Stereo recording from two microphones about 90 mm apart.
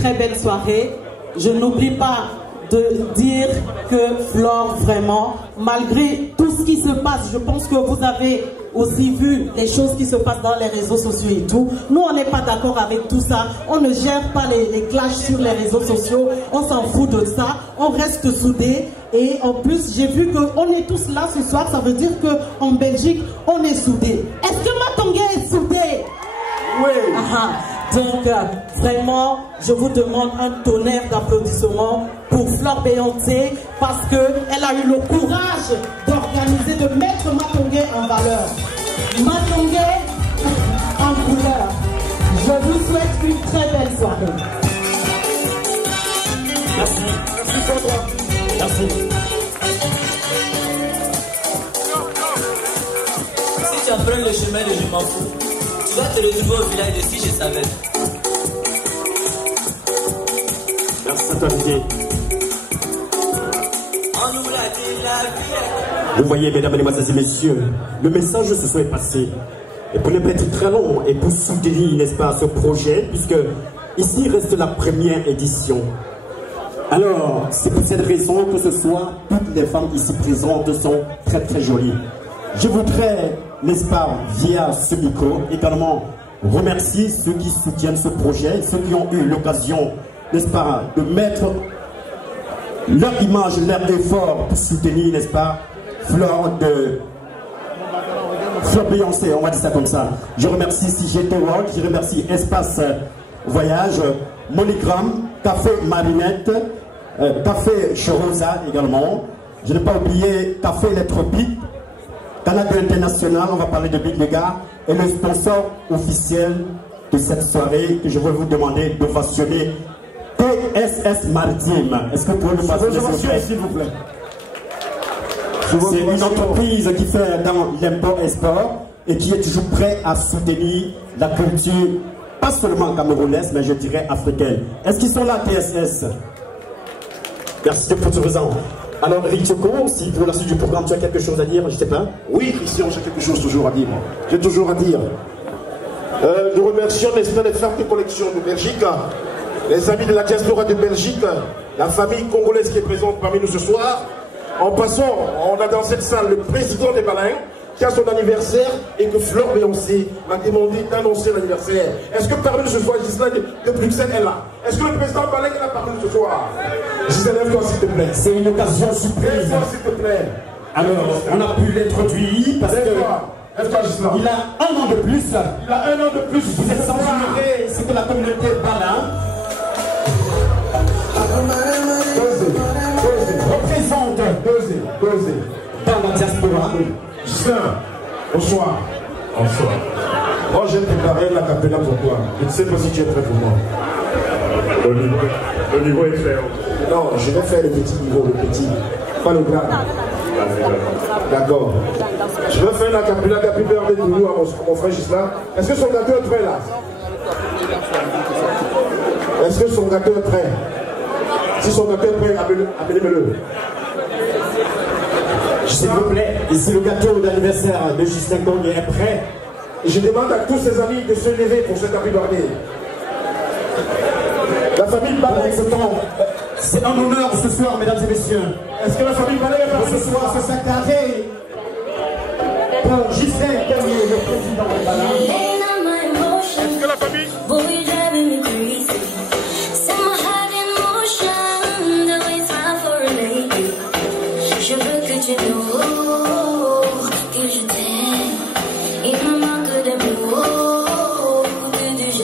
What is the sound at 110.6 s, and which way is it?
Music, 30° right (ahead or behind).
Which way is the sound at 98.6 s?
30° right (ahead or behind).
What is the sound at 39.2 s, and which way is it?
Music, 55° left (ahead or behind).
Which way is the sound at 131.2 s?
35° right (ahead or behind).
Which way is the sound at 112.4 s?
30° right (ahead or behind).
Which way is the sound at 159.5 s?
15° left (ahead or behind).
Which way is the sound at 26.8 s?
30° right (ahead or behind).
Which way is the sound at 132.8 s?
35° right (ahead or behind).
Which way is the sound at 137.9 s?
30° right (ahead or behind).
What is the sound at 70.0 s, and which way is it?
A man's voice, 25° right (ahead or behind).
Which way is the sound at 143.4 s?
30° right (ahead or behind).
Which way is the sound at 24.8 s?
25° left (ahead or behind).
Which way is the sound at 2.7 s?
25° left (ahead or behind).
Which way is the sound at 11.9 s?
25° right (ahead or behind).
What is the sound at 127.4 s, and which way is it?
A man's voice, 35° right (ahead or behind).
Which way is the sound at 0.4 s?
25° left (ahead or behind).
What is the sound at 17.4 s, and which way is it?
Speech, 30° right (ahead or behind).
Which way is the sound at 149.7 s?
15° right (ahead or behind).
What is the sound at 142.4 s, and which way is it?
Speech, 20° left (ahead or behind).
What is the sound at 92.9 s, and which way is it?
A man's voice, 30° right (ahead or behind).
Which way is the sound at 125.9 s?
30° left (ahead or behind).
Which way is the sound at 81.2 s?
30° right (ahead or behind).